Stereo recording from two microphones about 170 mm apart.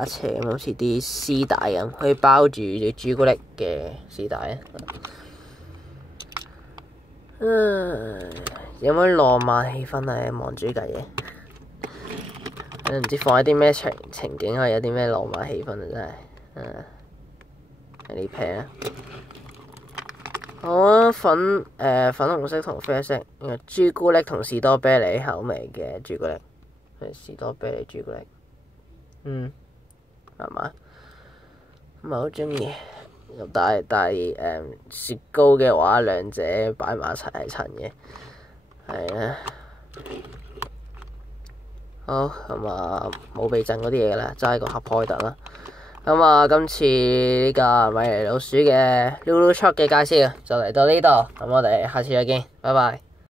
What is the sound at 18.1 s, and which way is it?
Speech, 5° left (ahead or behind).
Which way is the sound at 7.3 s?
10° left (ahead or behind).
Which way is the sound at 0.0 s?
Centre (ahead or behind).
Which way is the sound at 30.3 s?
10° left (ahead or behind).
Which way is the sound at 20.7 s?
5° left (ahead or behind).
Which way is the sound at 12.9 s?
5° left (ahead or behind).